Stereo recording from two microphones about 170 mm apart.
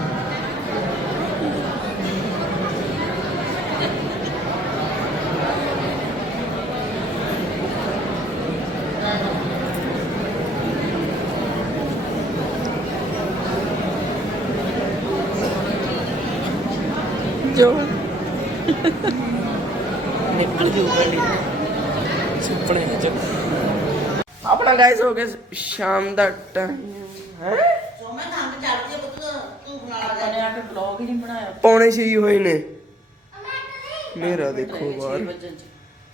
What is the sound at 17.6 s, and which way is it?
Speech, 25° right (ahead or behind).